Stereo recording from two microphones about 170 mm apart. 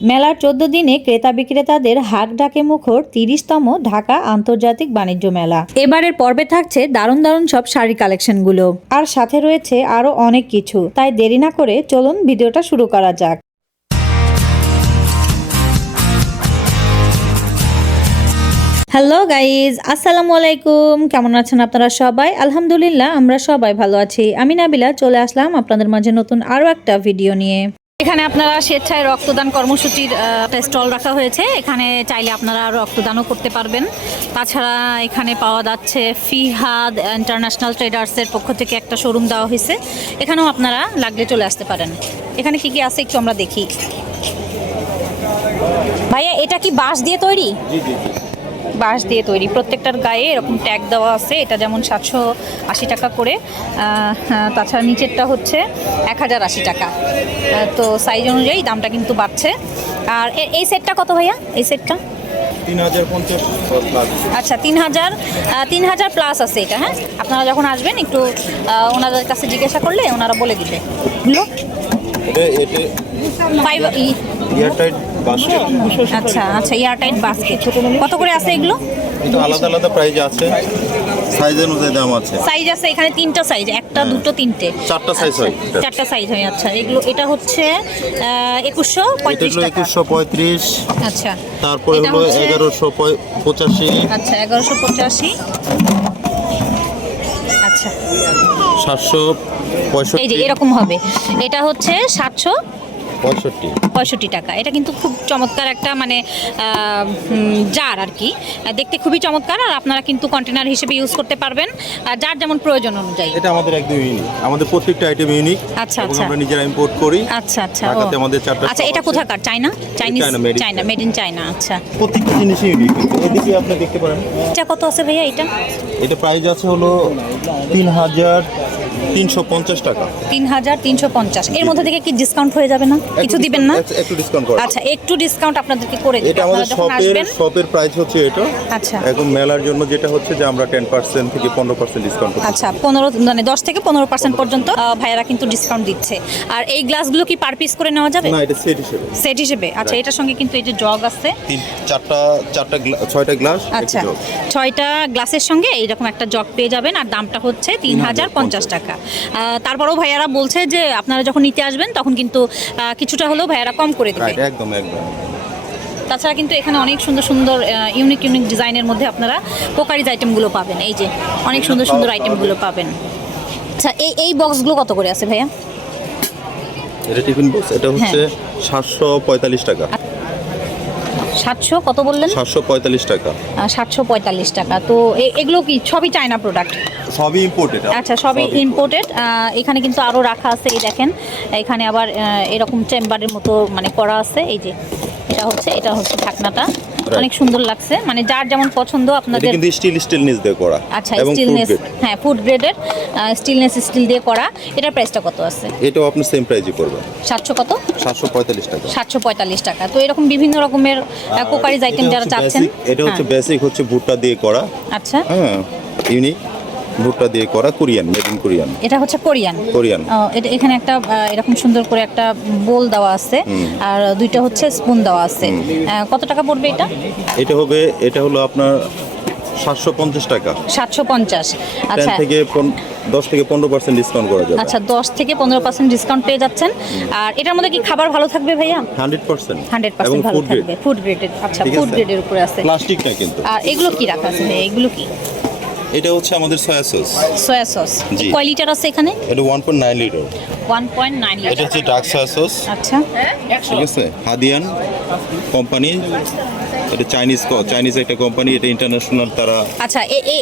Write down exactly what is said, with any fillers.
মেলার চোদ্দ দিনে ক্রেতা বিক্রেতাদের হাক ডাকে মুখর তিরিশতম ঢাকা আন্তর্জাতিক বাণিজ্য মেলা। এবারের পর্বে থাকছে দারুণ দারুণ সব শাড়ি কালেকশনগুলো, আর সাথে রয়েছে আরো অনেক কিছু। তাই দেরি না করে চলুন ভিডিওটা শুরু করা যাক। হ্যালো গাইজ, আসসালামু আলাইকুম। কেমন আছেন আপনারা সবাই? আলহামদুলিল্লাহ আমরা সবাই ভালো আছি। আমি নাবিলা চলে আসলাম আপনাদের মাঝে নতুন আরো একটা ভিডিও নিয়ে। এখানে আপনারা স্বেচ্ছায় রক্তদান কর্মসূচির স্টল রাখা হয়েছে। এখানে চাইলে আপনারা রক্তদানও করতে পারবেন। তাছাড়া এখানে পাওয়া যাচ্ছে ফিহাদ ইন্টারন্যাশনাল ট্রেডার্সের পক্ষ থেকে একটা শোরুম দেওয়া হয়েছে, এখানেও আপনারা লাগলে চলে আসতে পারেন। এখানে কি কি আছে একটু আমরা দেখি। ভাইয়া এটা কি বাঁশ দিয়ে তৈরি? বাঁশ দিয়ে তৈরি, প্রত্যেকটার গায়ে এরকম ট্যাগ দেওয়া আছে। এটা যেমন সাতশো আশি টাকা করে, তাছাড়া নিচেরটা হচ্ছে এক হাজার আশি টাকা। তো সাইজ অনুযায়ী দামটা কিন্তু বাড়ছে। আর এই সেটটা কত ভাইয়া? এই সেটটা তিন হাজার পঞ্চাশ প্লাস। আচ্ছা, তিন হাজার তিন হাজার প্লাস আছে এটা। হ্যাঁ, আপনারা যখন আসবেন একটু ওনাদের কাছে জিজ্ঞাসা করলে ওনারা বলে দিবে। আচ্ছা আচ্ছা এয়ারটাইট বাস্কেট কত করে আছে এগুলো? এটা আলাদা আলাদা প্রাইস আছে, সাইজ অনুযায়ী দাম আছে। সাইজ আছে এখানে তিনটা সাইজ, একটা দুটো তিনটে চারটা সাইজ হয়, চারটা সাইজ হয়। আচ্ছা, এগুলো এটা হচ্ছে একুশশো পঁয়ত্রিশ টাকা। একুশশো পঁয়ত্রিশ। আচ্ছা, তারপরে হলো এগারোশো পঁচাশি। আচ্ছা, এগারোশো পঁচাশি। আচ্ছা, সাতশো পঁয়ষট্টি। এই যে এরকম হবে, এটা হচ্ছে সাতশো পঁয়ষট্টি পঁয়ষট্টি টাকা। এটা কিন্তু খুব চমৎকার একটা মানে জার আর কি, দেখতে খুবই চমৎকার। আর আপনারা কিন্তু কন্টেনার হিসেবে ইউজ করতে পারবেন যার যেমন প্রয়োজন অনুযায়ী। এটা আমাদের একদম ইউনিক, আমাদের প্রত্যেকটা আইটেম ইউনিক। আচ্ছা আচ্ছা, আমরা নিজেরা ইম্পোর্ট করি। আচ্ছা আচ্ছা, ঢাকাতে আমাদের চারটা। আচ্ছা, এটা কোথাকার? China? Chinese? China, made in China. আচ্ছা, প্রত্যেকটা জিনিসই ইউনিক। এদিকে আপনি দেখতে পারেন। এটা কত আছে ভাইয়া? এটা এটা প্রাইস আছে হলো তিন হাজার তিনশো পঞ্চাশ টাকা। তিন হাজার তিনশো পঞ্চাশ। এর মধ্যে থেকে কি ডিসকাউন্ট হয়ে যাবে না? কিছু দিবেন না? একটু ডিসকাউন্ট করব। আচ্ছা, একটু ডিসকাউন্ট আপনাদেরকে করে দিই। এটা আমাদের শপের শপের প্রাইস হচ্ছে এটা। আচ্ছা, এখন মেলার জন্য যেটা হচ্ছে যে আমরা দশ পার্সেন্ট থেকে পনেরো পার্সেন্ট ডিসকাউন্ট করব। আচ্ছা, পনেরো মানে দশ থেকে পনেরো পার্সেন্ট পর্যন্ত ভাইয়ারা কিন্তু ডিসকাউন্ট দিচ্ছে। আর এই গ্লাসগুলো কি পার পিস করে নেওয়া যাবে? না, এটা সেট হিসেবে। সেট হিসেবে। আচ্ছা, এটার সঙ্গে কিন্তু এই যে জগ আছে, তিন চারটা চারটা ছয়টা গ্লাস। আচ্ছা, ছয়টা গ্লাসের সঙ্গে এইরকম একটা জগ পেয়ে যাবেন। আর দামটা হচ্ছে তিন হাজার পঞ্চাশ টাকা। তারপরেও ভাইয়ারা বলছে যে আপনারা যখন নিতে আসবেন তখন কিন্তু কিছুটা হলেও ভাইয়ারা কম করে দেবে। একদম একদম। তাছাড়া কিন্তু এখানে অনেক সুন্দর সুন্দর ইউনিক ইউনিক ডিজাইনের মধ্যে আপনারা কোকারিজ আইটেমগুলো পাবেন। এই যে অনেক সুন্দর সুন্দর আইটেমগুলো পাবেন। আচ্ছা, এই এই বক্সগুলো কত করে আছে ভাইয়া? এটা টিফিন বক্স, এটা হচ্ছে সাতশো পঁয়তাল্লিশ টাকা। সাতশো কত বললেন? সাতশো পঁয়তাল্লিশ টাকা। সাতশো পঁয়তাল্লিশ টাকা। তো এগুলো কি সবই চায়না প্রোডাক্ট? সবই ইম্পোর্টেড। আচ্ছা, সবই ইম্পোর্টেড। এখানে কিন্তু আরও রাখা আছে, এই দেখেন এখানে আবার এরকম চেম্বারের মতো মানে করা আছে। এই যে এটা হচ্ছে এটা হচ্ছে ঢাকনাটা, অনেক সুন্দর লাগছে। মানে যার যেমন পছন্দ আপনাদের। কিন্তু স্টিল স্টিলনেস দিয়ে করা। আচ্ছা, স্টিলনেস, হ্যাঁ ফুড গ্রেডের স্টিলনেস স্টিল দিয়ে করা। এটার প্রাইসটা কত আছে? এটাও আপনি সেম প্রাইসই করবে। সাতশো কত? সাতশো পঁয়তাল্লিশ টাকা। সাতশো পঁয়তাল্লিশ টাকা। তো এরকম বিভিন্ন রকমের কোকারিজ আইটেম যারা চাচ্ছেন। এটা হচ্ছে বেসিক হচ্ছে ভুট্টা দিয়ে করা। আচ্ছা, হ্যাঁ ইউনিক ভুট্টা দিয়ে করা, কোরিয়ান, মেড ইন কোরিয়ান। এটা হচ্ছে কোরিয়ান। কোরিয়ান। এটা এখানে একটা এরকম সুন্দর করে একটা বোল দেওয়া আছে, আর দুইটা হচ্ছে স্পুন দেওয়া আছে। কত টাকা পড়বে এটা? এটা হবে এটা হলো আপনার সাতশো পঞ্চাশ টাকা। সাতশো পঞ্চাশ। আচ্ছা, থেকে দশ থেকে পনেরো পার্সেন্ট ডিসকাউন্ট করা যাবে। আচ্ছা, দশ থেকে পনেরো পার্সেন্ট ডিসকাউন্ট পেয়ে যাচ্ছেন। আর এটার মধ্যে কি খাবার ভালো থাকবে ভাইয়া? হান্ড্রেড পার্সেন্ট হান্ড্রেড পার্সেন্ট ভালো থাকবে, ফুড গ্রেডেড। আচ্ছা, ফুড গ্রেডের উপরে আছে, প্লাস্টিক না কিন্তু। আর এগুলো কি রাখা আছে ভাইয়া? এগুলো কি? এটা হচ্ছে আমাদের সয়া সস। সয়া সস কয় লিটার আছে এখানে? এটা one point nine litre. One point nine litre. এটা হচ্ছে ডার্ক সয়া সস। আচ্ছা, ঠিক আছে। হাদিয়ান কোম্পানি, এটা চাইনিজ চাইনিজ একটা কোম্পানি, এটা ইন্টারন্যাশনাল তারা। আচ্ছা,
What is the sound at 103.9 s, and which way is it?
Speech, 10° right (ahead or behind).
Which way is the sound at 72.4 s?
20° left (ahead or behind).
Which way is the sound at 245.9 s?
70° left (ahead or behind).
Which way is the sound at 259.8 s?
10° left (ahead or behind).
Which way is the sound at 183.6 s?
5° left (ahead or behind).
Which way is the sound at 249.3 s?
65° left (ahead or behind).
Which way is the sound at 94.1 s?
10° right (ahead or behind).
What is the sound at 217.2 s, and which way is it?
A woman's voice, centre (ahead or behind).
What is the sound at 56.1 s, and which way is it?
A woman's voice, centre (ahead or behind).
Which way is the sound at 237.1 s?
Centre (ahead or behind).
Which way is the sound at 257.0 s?
75° left (ahead or behind).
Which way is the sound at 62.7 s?
40° right (ahead or behind).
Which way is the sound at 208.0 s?
20° left (ahead or behind).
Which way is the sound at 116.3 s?
25° left (ahead or behind).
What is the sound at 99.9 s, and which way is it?
Speech, 20° left (ahead or behind).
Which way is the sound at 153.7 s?
Centre (ahead or behind).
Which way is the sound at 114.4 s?
25° left (ahead or behind).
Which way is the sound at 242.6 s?
40° left (ahead or behind).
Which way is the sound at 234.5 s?
Centre (ahead or behind).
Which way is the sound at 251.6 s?
45° left (ahead or behind).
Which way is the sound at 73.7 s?
Centre (ahead or behind).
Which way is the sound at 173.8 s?
15° left (ahead or behind).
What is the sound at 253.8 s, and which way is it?
Speech, 65° left (ahead or behind).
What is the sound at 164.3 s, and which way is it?
Speech, 25° right (ahead or behind).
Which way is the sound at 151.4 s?
20° right (ahead or behind).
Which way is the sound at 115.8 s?
Centre (ahead or behind).